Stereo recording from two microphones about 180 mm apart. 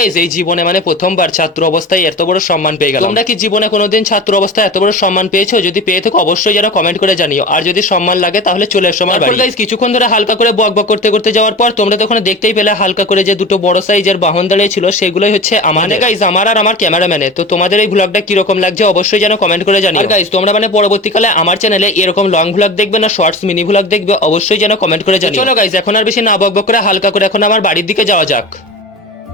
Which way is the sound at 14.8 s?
40° left (ahead or behind).